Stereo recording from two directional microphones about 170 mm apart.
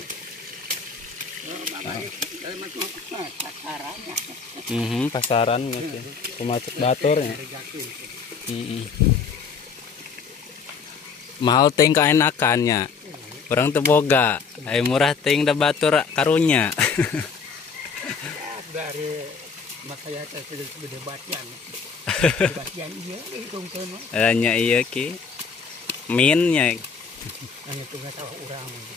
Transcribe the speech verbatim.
Mm-hmm, pasaran gitu. Pemacet baturnya. Mm-hmm. Mahal ting kaenakannya. Orang teboga. Ay murah ting da batur karunya. Dari makanya saya sudah batian. Batian iya hitung sono. Anya iya ki. Minnya. Anu tugas orang.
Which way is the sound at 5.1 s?
35° left (ahead or behind).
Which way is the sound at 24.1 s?
5° left (ahead or behind).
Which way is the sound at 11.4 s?
25° left (ahead or behind).